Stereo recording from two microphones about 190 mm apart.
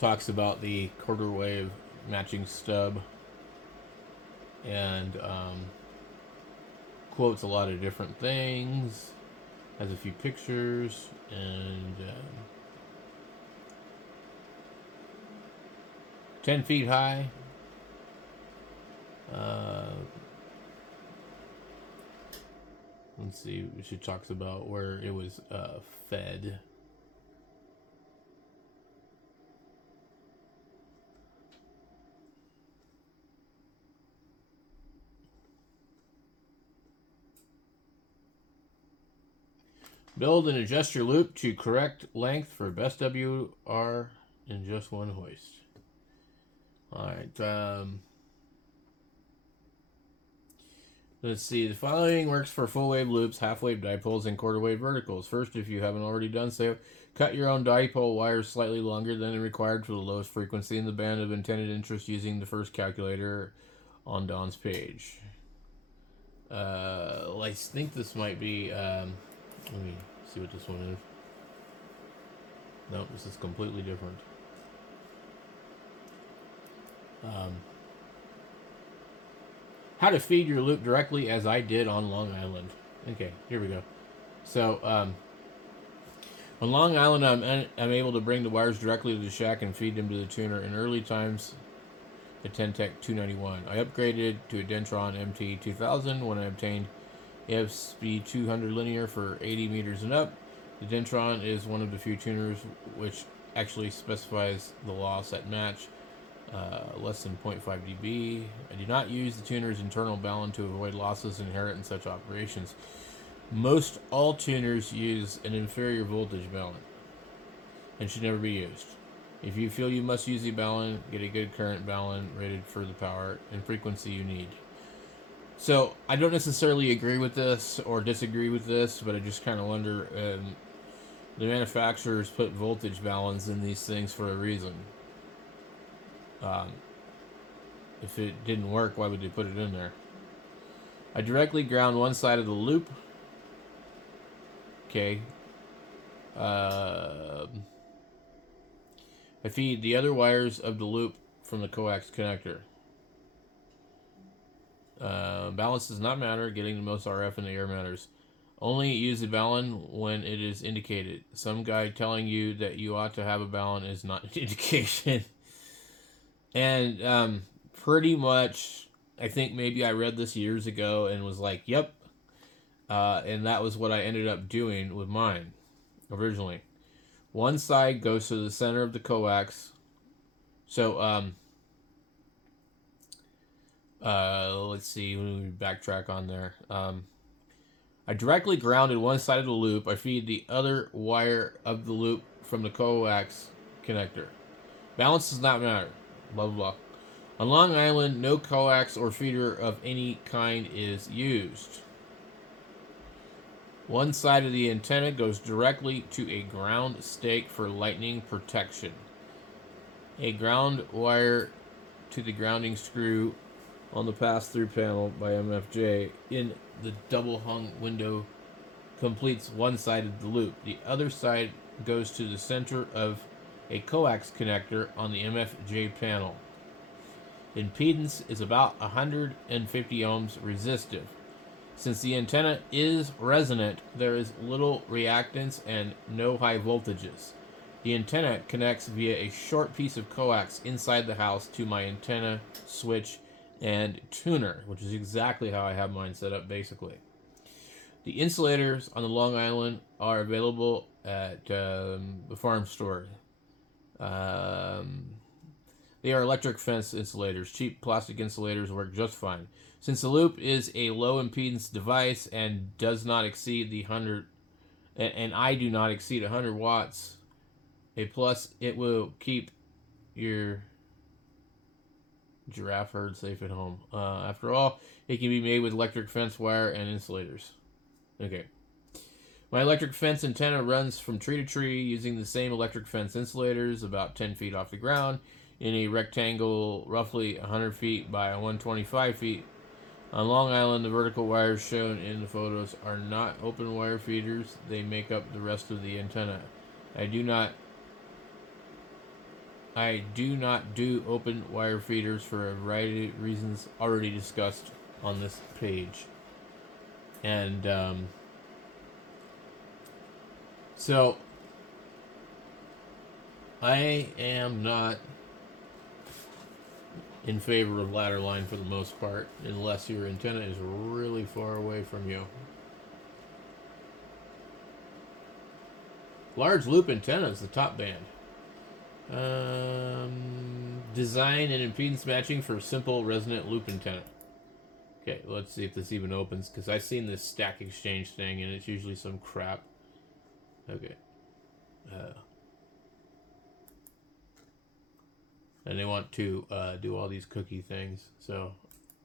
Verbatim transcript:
talks about the quarter wave matching stub and um, quotes a lot of different things, has a few pictures, and um, ten feet high, uh, let's see, she talks about where it was uh, fed. Build and adjust your loop to correct length for best W R in just one hoist. All right. Um, let's see. The following works for full wave loops, half wave dipoles, and quarter wave verticals. First, if you haven't already done so, cut your own dipole wires slightly longer than required for the lowest frequency in the band of intended interest using the first calculator on Don's page. Uh, I think this might be... Um, let me see what this one is. No, this is completely different. Um, how to feed your loop directly as I did on Long Island. Okay, here we go. So, um, on Long Island, I'm, I'm able to bring the wires directly to the shack and feed them to the tuner. In early times, the Ten-Tec two ninety-one. I upgraded to a Dentron M T two thousand when I obtained F B two hundred linear for eighty meters and up. The Dentron is one of the few tuners which actually specifies the loss at match, uh, less than zero point five D B. I do not use the tuner's internal balun to avoid losses inherent in such operations. Most all tuners use an inferior voltage balun and should never be used. If you feel you must use the balun, get a good current balun rated for the power and frequency you need. So, I don't necessarily agree with this or disagree with this, but I just kind of wonder, um, the manufacturers put voltage baluns in these things for a reason. Um, if it didn't work, why would they put it in there? I directly ground one side of the loop. Okay. Uh, I feed the other wires of the loop from the coax connector. Uh, balance does not matter. Getting the most R F in the air matters. Only use the balun when it is indicated. Some guy telling you that you ought to have a balun is not an indication. And um, pretty much, I think maybe I read this years ago and was like, yep. Uh, and that was what I ended up doing with mine originally. One side goes to the center of the coax. So, um... Uh, let's see. Let me backtrack on there. Um, I directly grounded one side of the loop. I feed the other wire of the loop from the coax connector. Balance does not matter. Blah, blah, blah. On Long Island, no coax or feeder of any kind is used. One side of the antenna goes directly to a ground stake for lightning protection. A ground wire to the grounding screw on the pass-through panel by M F J in the double-hung window completes one side of the loop. The other side goes to the center of a coax connector on the M F J panel. Impedance is about one hundred fifty ohms resistive. Since the antenna is resonant, there is little reactance and no high voltages. The antenna connects via a short piece of coax inside the house to my antenna switch and tuner, which is exactly how I have mine set up basically. The insulators on the Long Island are available at um, the farm store. Um, they are electric fence insulators. Cheap plastic insulators work just fine. Since the loop is a low impedance device and does not exceed the one hundred, and I do not exceed one hundred watts, a plus, it will keep your giraffe herd safe at home. Uh, after all, it can be made with electric fence wire and insulators. Okay. My electric fence antenna runs from tree to tree using the same electric fence insulators about ten feet off the ground in a rectangle roughly one hundred feet by one hundred twenty-five feet. On Long Island, the vertical wires shown in the photos are not open wire feeders. They make up the rest of the antenna. I do not I do not do open wire feeders for a variety of reasons already discussed on this page. And um, so I am not in favor of ladder line for the most part, unless your antenna is really far away from you. Large loop antenna is the top band. Um, design and impedance matching for simple resonant loop antenna. Okay, let's see if this even opens, because I've seen this Stack Exchange thing, and it's usually some crap. Okay. Uh, and they want to uh, do all these cookie things, so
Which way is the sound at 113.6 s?
35° left (ahead or behind).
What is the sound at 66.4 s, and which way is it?
Speech, 40° left (ahead or behind).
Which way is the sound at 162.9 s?
30° left (ahead or behind).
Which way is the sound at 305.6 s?
45° left (ahead or behind).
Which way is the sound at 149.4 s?
35° left (ahead or behind).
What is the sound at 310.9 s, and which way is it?
Speech, 45° left (ahead or behind).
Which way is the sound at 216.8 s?
50° left (ahead or behind).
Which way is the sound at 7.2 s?
40° left (ahead or behind).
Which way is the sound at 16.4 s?
40° left (ahead or behind).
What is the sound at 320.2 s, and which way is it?
Speech, 50° left (ahead or behind).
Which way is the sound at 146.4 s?
30° left (ahead or behind).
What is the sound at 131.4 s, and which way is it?
Speech, 35° left (ahead or behind).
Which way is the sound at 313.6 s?
45° left (ahead or behind).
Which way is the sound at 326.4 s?
45° left (ahead or behind).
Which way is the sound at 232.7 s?
30° left (ahead or behind).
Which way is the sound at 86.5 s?
45° left (ahead or behind).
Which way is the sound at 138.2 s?
35° left (ahead or behind).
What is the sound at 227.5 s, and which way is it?
Speech, 40° left (ahead or behind).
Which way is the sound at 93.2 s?
35° left (ahead or behind).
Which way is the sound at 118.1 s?
35° left (ahead or behind).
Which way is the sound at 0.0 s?
45° left (ahead or behind).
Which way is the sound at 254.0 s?
35° left (ahead or behind).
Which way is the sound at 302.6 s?
35° left (ahead or behind).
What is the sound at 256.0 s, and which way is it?
Speech, 35° left (ahead or behind).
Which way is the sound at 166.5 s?
35° left (ahead or behind).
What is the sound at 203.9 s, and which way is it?
Speech, 35° left (ahead or behind).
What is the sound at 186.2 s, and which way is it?
Speech, 35° left (ahead or behind).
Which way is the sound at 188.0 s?
30° left (ahead or behind).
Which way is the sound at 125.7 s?
35° left (ahead or behind).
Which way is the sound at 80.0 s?
45° left (ahead or behind).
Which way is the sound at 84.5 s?
45° left (ahead or behind).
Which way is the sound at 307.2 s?
40° left (ahead or behind).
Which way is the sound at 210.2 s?
30° left (ahead or behind).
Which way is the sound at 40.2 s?
45° left (ahead or behind).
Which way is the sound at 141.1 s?
30° left (ahead or behind).